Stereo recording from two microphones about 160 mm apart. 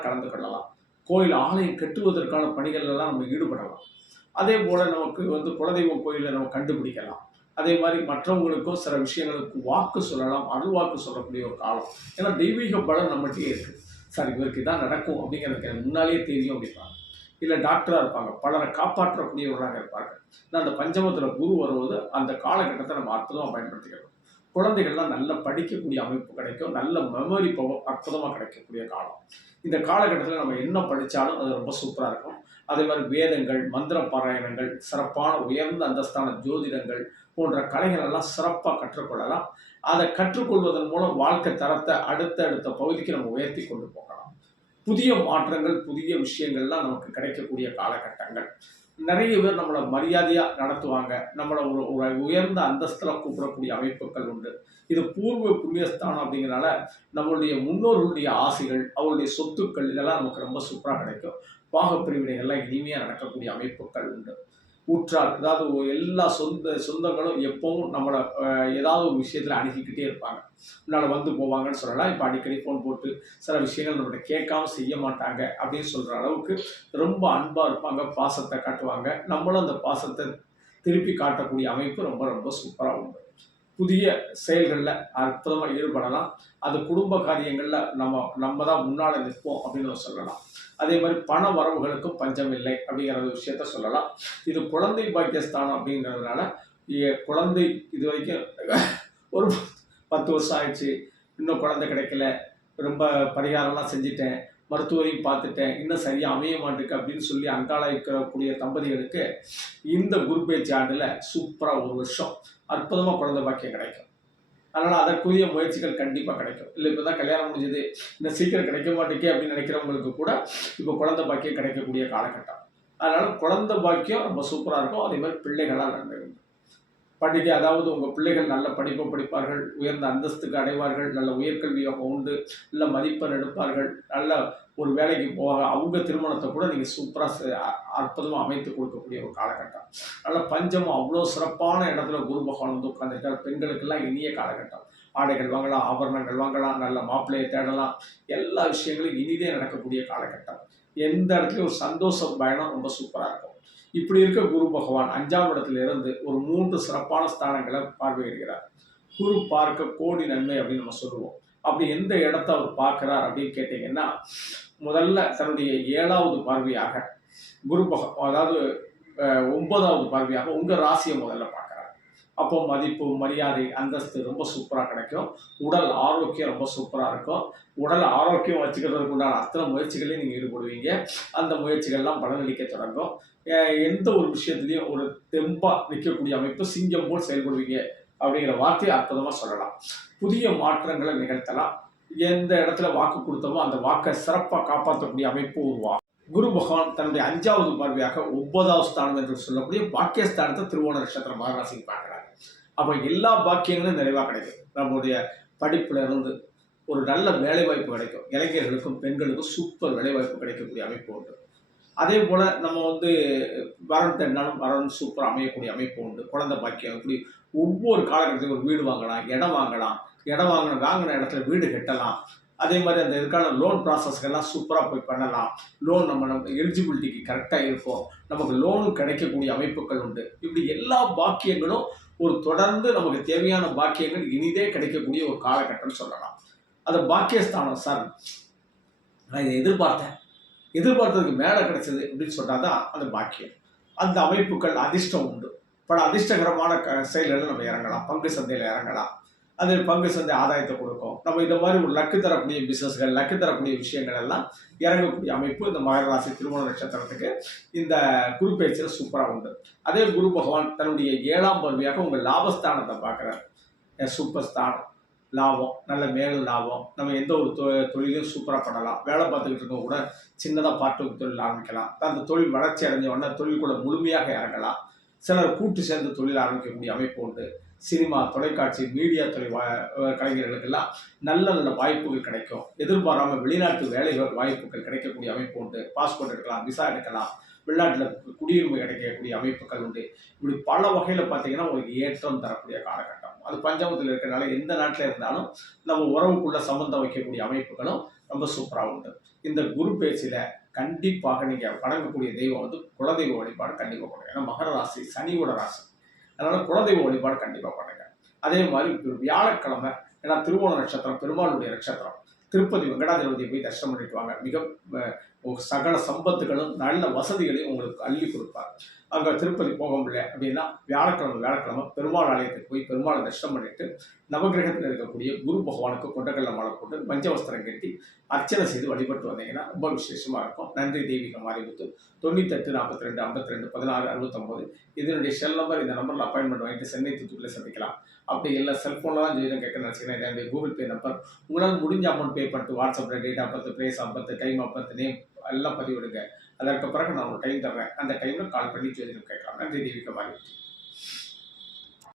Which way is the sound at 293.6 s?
20° left (ahead or behind).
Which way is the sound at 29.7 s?
25° left (ahead or behind).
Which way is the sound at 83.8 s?
20° left (ahead or behind).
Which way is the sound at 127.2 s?
20° left (ahead or behind).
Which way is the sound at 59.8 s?
20° left (ahead or behind).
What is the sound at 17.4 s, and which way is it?
Speech, 20° left (ahead or behind).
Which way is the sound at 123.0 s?
20° left (ahead or behind).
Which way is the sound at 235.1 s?
20° left (ahead or behind).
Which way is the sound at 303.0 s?
20° left (ahead or behind).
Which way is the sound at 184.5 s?
15° left (ahead or behind).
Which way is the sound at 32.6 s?
20° left (ahead or behind).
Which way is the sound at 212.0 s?
20° left (ahead or behind).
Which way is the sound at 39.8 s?
20° left (ahead or behind).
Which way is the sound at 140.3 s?
20° left (ahead or behind).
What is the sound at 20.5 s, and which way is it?
Speech, 20° left (ahead or behind).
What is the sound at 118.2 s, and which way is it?
Speech, 20° left (ahead or behind).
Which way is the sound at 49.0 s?
25° left (ahead or behind).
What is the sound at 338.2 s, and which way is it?
Speech, 20° left (ahead or behind).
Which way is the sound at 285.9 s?
20° left (ahead or behind).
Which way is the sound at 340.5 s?
15° left (ahead or behind).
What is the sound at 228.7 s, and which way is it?
Speech, 20° left (ahead or behind).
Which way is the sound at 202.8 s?
20° left (ahead or behind).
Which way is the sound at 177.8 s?
20° left (ahead or behind).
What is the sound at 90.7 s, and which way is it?
Speech, 20° left (ahead or behind).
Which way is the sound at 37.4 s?
20° left (ahead or behind).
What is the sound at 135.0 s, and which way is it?
Speech, 20° left (ahead or behind).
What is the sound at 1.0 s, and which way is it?
Speech, 20° left (ahead or behind).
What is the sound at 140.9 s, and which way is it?
Speech, 20° left (ahead or behind).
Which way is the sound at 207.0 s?
20° left (ahead or behind).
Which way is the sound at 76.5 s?
25° left (ahead or behind).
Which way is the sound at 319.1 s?
20° left (ahead or behind).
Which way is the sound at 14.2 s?
20° left (ahead or behind).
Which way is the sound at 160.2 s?
20° left (ahead or behind).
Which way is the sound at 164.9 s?
20° left (ahead or behind).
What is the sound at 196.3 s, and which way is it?
Speech, 25° left (ahead or behind).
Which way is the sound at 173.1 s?
15° left (ahead or behind).